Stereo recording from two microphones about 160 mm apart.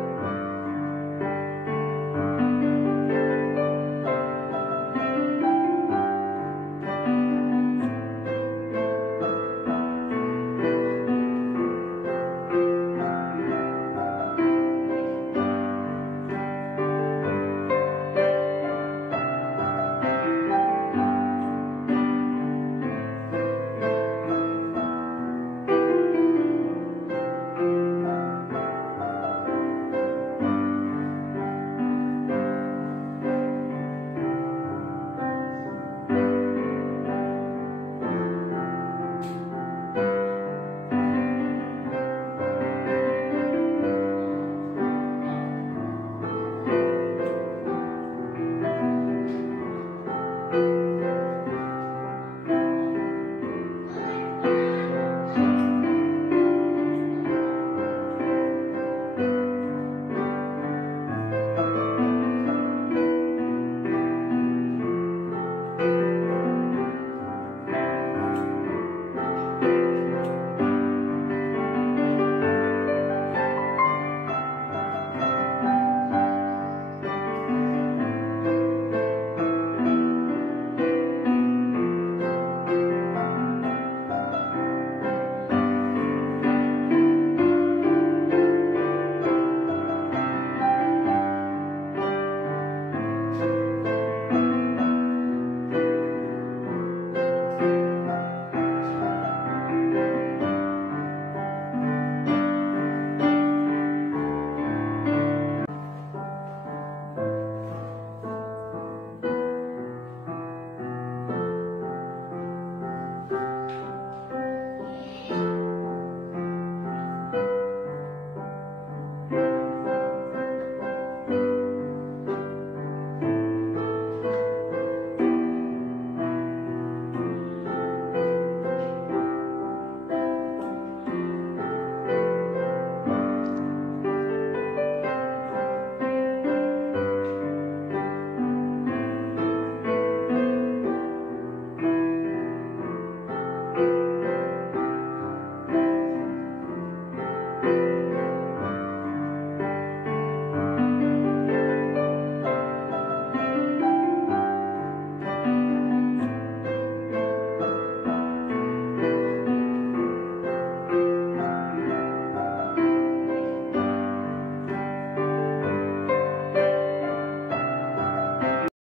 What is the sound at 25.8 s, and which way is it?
Music, 20° left (ahead or behind).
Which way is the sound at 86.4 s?
15° left (ahead or behind).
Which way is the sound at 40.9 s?
15° left (ahead or behind).